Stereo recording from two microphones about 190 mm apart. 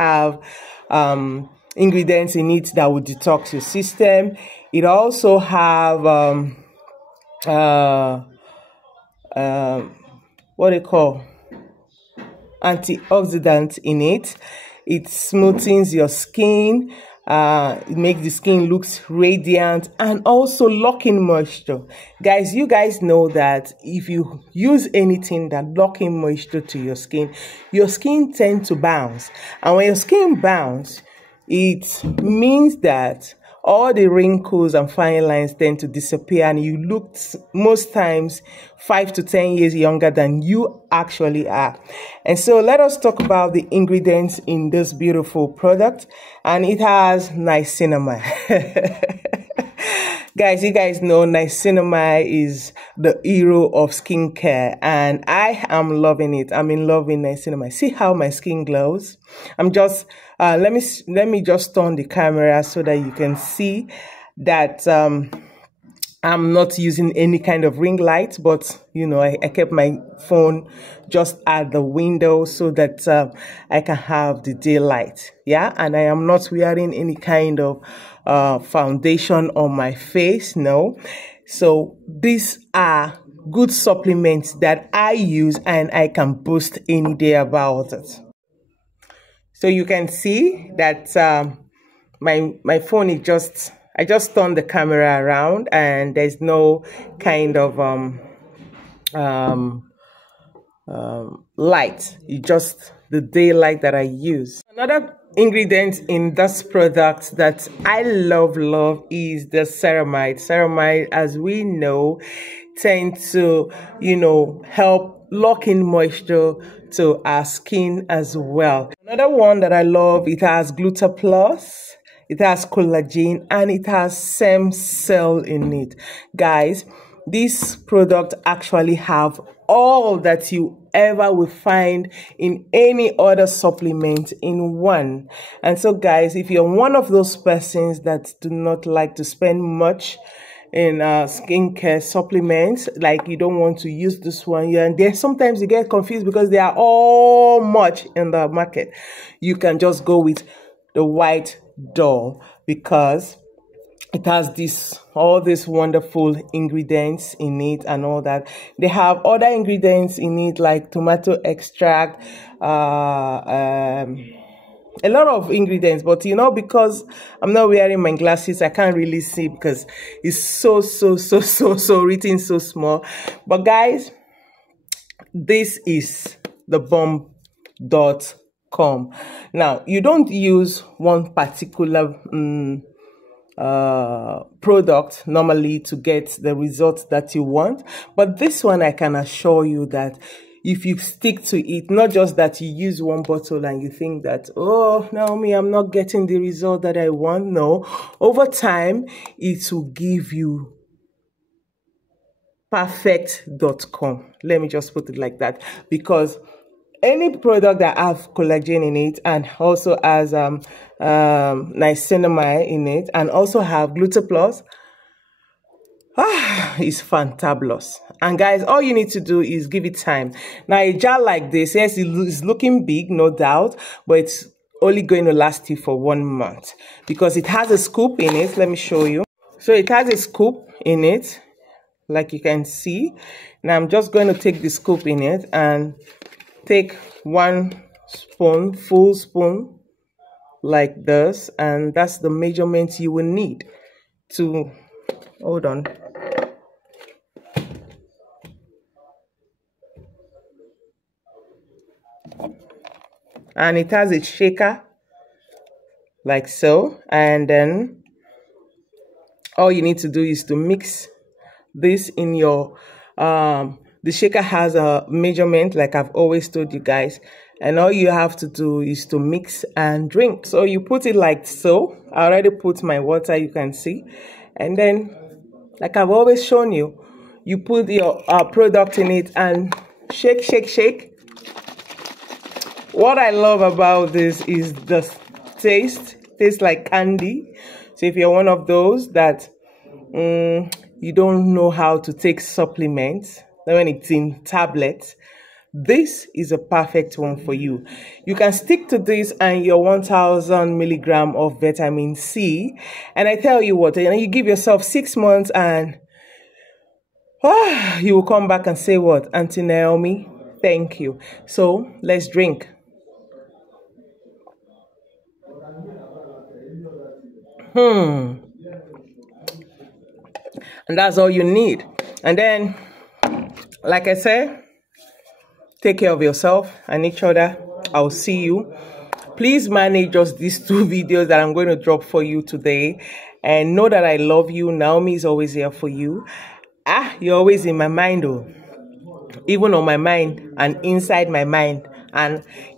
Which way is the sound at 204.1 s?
Centre (ahead or behind).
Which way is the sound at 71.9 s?
Centre (ahead or behind).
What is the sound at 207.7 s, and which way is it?
Speech, 10° left (ahead or behind).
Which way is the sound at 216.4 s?
5° left (ahead or behind).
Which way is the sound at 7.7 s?
10° left (ahead or behind).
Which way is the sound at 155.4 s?
Centre (ahead or behind).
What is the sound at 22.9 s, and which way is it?
Speech, 10° right (ahead or behind).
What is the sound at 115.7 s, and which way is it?
A man's voice, 10° right (ahead or behind).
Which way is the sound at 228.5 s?
5° left (ahead or behind).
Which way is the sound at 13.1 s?
10° left (ahead or behind).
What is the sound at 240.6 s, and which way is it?
Speech, centre (ahead or behind).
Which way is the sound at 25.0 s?
10° right (ahead or behind).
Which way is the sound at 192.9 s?
10° right (ahead or behind).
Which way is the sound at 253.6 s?
Centre (ahead or behind).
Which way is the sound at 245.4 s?
10° right (ahead or behind).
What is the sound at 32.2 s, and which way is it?
Speech, 10° left (ahead or behind).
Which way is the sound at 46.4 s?
5° left (ahead or behind).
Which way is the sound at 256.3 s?
Centre (ahead or behind).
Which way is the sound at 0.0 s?
Centre (ahead or behind).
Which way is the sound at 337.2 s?
5° right (ahead or behind).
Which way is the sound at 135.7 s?
Centre (ahead or behind).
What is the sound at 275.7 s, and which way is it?
Speech, centre (ahead or behind).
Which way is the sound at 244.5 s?
5° left (ahead or behind).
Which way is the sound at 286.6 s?
5° left (ahead or behind).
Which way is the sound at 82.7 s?
Centre (ahead or behind).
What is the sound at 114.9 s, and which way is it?
A man's voice, 10° left (ahead or behind).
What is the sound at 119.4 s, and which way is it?
A woman's voice, centre (ahead or behind).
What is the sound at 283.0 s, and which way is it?
Speech, 5° left (ahead or behind).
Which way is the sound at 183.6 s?
5° left (ahead or behind).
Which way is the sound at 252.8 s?
90° right.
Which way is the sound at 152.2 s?
10° left (ahead or behind).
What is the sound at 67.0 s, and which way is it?
Speech, 5° left (ahead or behind).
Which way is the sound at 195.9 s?
Centre (ahead or behind).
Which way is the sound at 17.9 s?
5° left (ahead or behind).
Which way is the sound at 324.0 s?
5° left (ahead or behind).